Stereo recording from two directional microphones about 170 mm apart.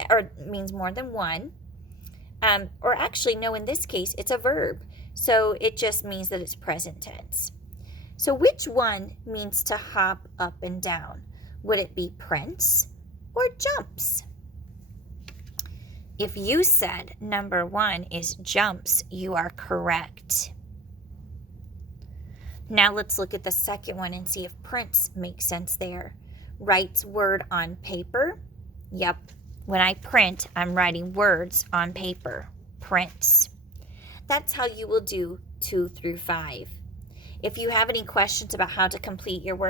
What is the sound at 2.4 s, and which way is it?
A woman's voice, 25° left (ahead or behind).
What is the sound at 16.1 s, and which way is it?
A woman's voice, 15° left (ahead or behind).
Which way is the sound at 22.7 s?
5° left (ahead or behind).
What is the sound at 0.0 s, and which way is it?
A woman's voice, 25° left (ahead or behind).